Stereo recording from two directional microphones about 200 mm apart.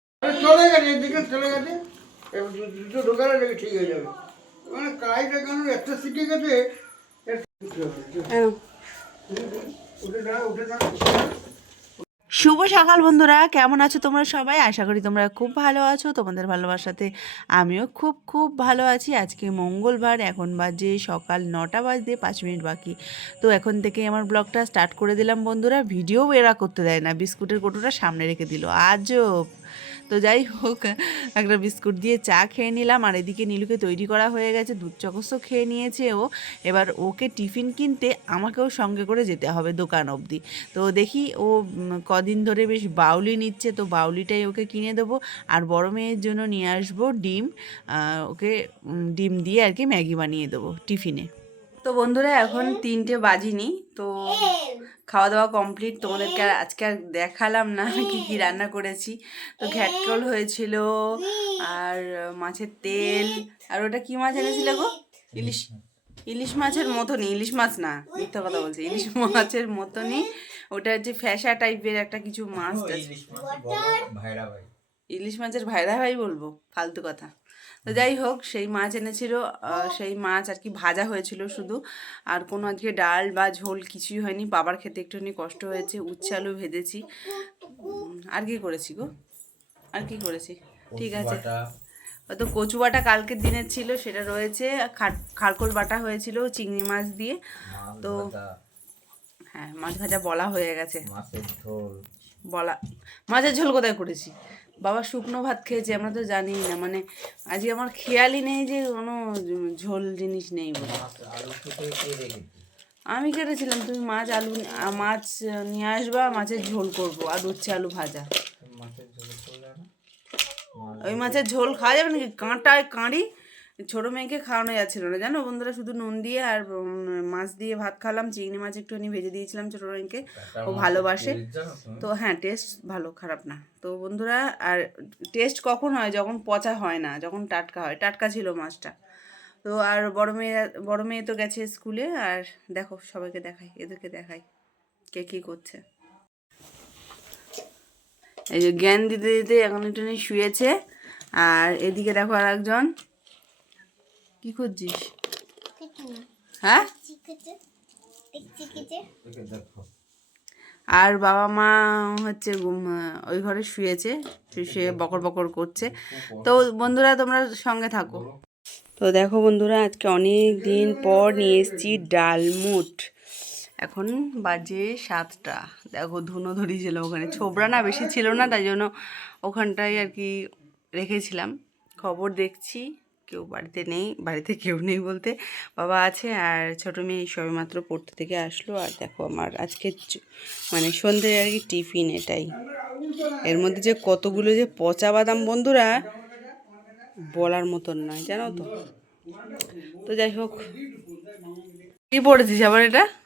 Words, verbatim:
চলে গেছে এদিকে চলে গেছে, দুটো ঢোকালে লেগে ঠিক হয়ে যাবে। মানে কাজটা কেন এত শিখে গেছে, শুভ সকাল বন্ধুরা, কেমন আছো তোমরা সবাই? আশা করি তোমরা খুব ভালো আছো। তোমাদের ভালোবাসাতে আমিও খুব খুব ভালো আছি। আজকে মঙ্গলবার, এখন বাজে সকাল নটা বাজতে পাঁচ মিনিট বাকি। তো এখন থেকে আমার ব্লগটা স্টার্ট করে দিলাম বন্ধুরা। ভিডিও এরা করতে দেয় না, বিস্কুটের কোটোটা সামনে রেখে দিল, আজব। তো যাই হোক, একটা বিস্কুট দিয়ে চা খেয়ে নিলাম। আর এদিকে নীলুকে তৈরি করা হয়ে গেছে, দুধ চকসও খেয়ে নিয়েছে ও। এবার ওকে টিফিন কিনতে আমাকেও সঙ্গে করে যেতে হবে দোকান অবধি। তো দেখি ও কদিন ধরে বেশ বাউলি নিচ্ছে, তো বাউলিটাই ওকে কিনে দেবো। আর বড় মেয়ের জন্য নিয়ে আসবো ডিম, ওকে ডিম দিয়ে আর কি ম্যাগি বানিয়ে দেবো টিফিনে। তো বন্ধুরা এখন তিনটে বাজিনি, তো খাওয়া দাওয়া কমপ্লিট। তোমাদেরকে আজকে আর দেখালাম না কি কি রান্না করেছি। তো ঘ্যাটকল হয়েছিল, আর মাছের তেল, আর ওটা কি মাছ এনেছিলে গো? ইলিশ ইলিশ মাছের মতনই, ইলিশ মাছ না, মিথ্যা কথা বলছি, ইলিশ মাছের মতনই। ওটা হচ্ছে ফ্যাসা টাইপের একটা কিছু মাছ, ইলিশ মাছের ভাইরা ভাই বলবো, ফালতু কথা। তো যাই হোক, সেই মাছ এনেছিল, সেই মাছ আর কি ভাজা হয়েছিল শুধু, আর কোনো আজকে ডাল বা ঝোল কিছুই হয়নি। বাবার খেতে একটুখানি কষ্ট হয়েছে। উচ্ছে আলু ভেজেছি, আর কি করেছি গো, আর কি করেছি, ঠিক আছে। তো কচু বাটা কালকের দিনের ছিল, সেটা রয়েছে। খারকোল বাটা হয়েছিল চিংড়ি মাছ দিয়ে। তো হ্যাঁ, মাছ ভাজা বলা হয়ে গেছে, বলা মাছের ঝোল কোথায় করেছি? বাবা শুকনো ভাত খেয়েছে, আমরা তো জানি না, মানে আজকে আমার খেয়ালই নেই যে কোনো ঝোল জিনিস নেই বলে। আমি কেটেছিলাম, তুমি মাছ আলু মাছ নিয়ে আসবা, মাছের ঝোল করবো, আর উচ্ছে আলু ভাজা। ওই মাছের ঝোল খাওয়া যাবে নাকি? কাঁটায় কাঁড়ি ছোটো মেয়েকে খাওয়ানো যাচ্ছিল না জানো বন্ধুরা, শুধু নুন দিয়ে আর মাছ দিয়ে ভাত খালাম। চিংড়ি মাছ একটুখানি ভেজে দিয়েছিলাম ছোটো মেয়েকে, ও ভালোবাসে। তো হ্যাঁ, টেস্ট ভালো, খারাপ না। তো বন্ধুরা, আর টেস্ট কখন হয়? যখন পচা হয় না, যখন টাটকা হয়। টাটকা ছিল মাছটা। তো আর বড় মেয়ে বড় মেয়ে তো গেছে স্কুলে। আর দেখো, সবাইকে দেখাই, এদেরকে দেখাই কে কী করছে। এই যে জ্ঞান দিতে দিতে এখন একটু শুয়েছে। আর এদিকে দেখো আর একজন, কি করছিস? হ্যাঁ, আর বাবা মা হচ্ছে ওই ঘরে শুয়েছে, শুয়ে বকর বকর করছে। তো বন্ধুরা, তোমরা সঙ্গে থাকো। তো দেখো বন্ধুরা, আজকে অনেক দিন পর নিয়ে এসেছি ডালমুট। এখন বাজে সাতটা। দেখো ধুনো ধরিয়েছিল ওখানে, ছোবরা না বেশি ছিল না, তাই জন্য ওখানটায় আর কি রেখেছিলাম। খবর দেখছি কেউ বাড়িতে নেই, বাড়িতে কেউ নেই বলতে বাবা আছে, আর ছোটো মেয়ে সবেমাত্র পড়তে থেকে আসলো। আর দেখো আমার আজকে মানে সন্ধ্যে আর কি টিফিন এটাই। এর মধ্যে যে কতগুলো যে পচা বাদাম বন্ধুরা, বলার মতন নয় জানো তো। তো যাই হোক, কি পড়েছিস আবার এটা?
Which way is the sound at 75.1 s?
Centre (ahead or behind).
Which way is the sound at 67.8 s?
Centre (ahead or behind).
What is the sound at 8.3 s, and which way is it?
Speech, 5° left (ahead or behind).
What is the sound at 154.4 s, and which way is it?
Crumpling, 10° left (ahead or behind).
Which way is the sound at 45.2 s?
30° right (ahead or behind).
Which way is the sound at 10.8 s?
10° left (ahead or behind).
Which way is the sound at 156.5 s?
20° left (ahead or behind).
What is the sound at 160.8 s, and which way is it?
Speech, 20° left (ahead or behind).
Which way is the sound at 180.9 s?
5° left (ahead or behind).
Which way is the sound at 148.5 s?
5° left (ahead or behind).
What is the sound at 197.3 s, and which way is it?
Speech, 10° left (ahead or behind).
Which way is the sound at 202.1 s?
10° left (ahead or behind).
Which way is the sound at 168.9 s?
5° left (ahead or behind).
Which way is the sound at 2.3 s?
10° left (ahead or behind).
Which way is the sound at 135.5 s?
5° left (ahead or behind).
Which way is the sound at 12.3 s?
30° right (ahead or behind).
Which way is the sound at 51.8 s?
10° left (ahead or behind).